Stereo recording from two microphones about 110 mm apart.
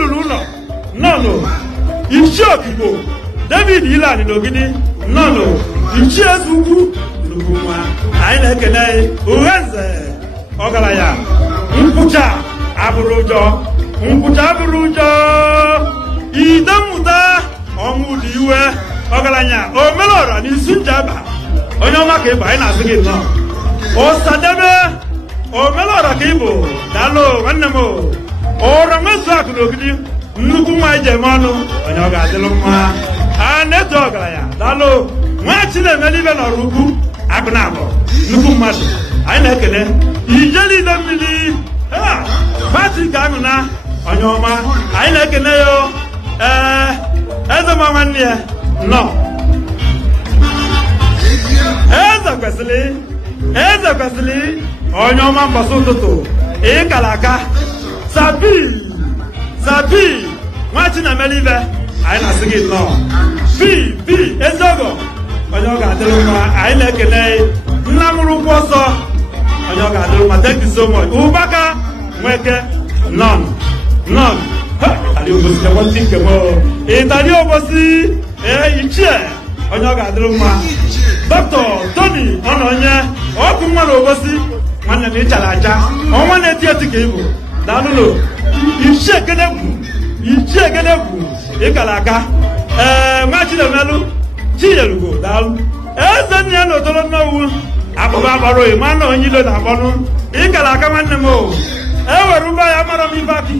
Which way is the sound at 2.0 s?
Centre (ahead or behind).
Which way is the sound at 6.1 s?
10° left (ahead or behind).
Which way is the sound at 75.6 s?
Centre (ahead or behind).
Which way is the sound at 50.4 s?
Centre (ahead or behind).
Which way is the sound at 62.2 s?
Centre (ahead or behind).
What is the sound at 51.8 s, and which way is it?
A man's voice, centre (ahead or behind).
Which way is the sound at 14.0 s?
10° right (ahead or behind).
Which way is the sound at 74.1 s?
Centre (ahead or behind).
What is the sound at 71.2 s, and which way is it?
A man's voice, 10° right (ahead or behind).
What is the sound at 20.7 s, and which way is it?
Music, centre (ahead or behind).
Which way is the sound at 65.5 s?
Centre (ahead or behind).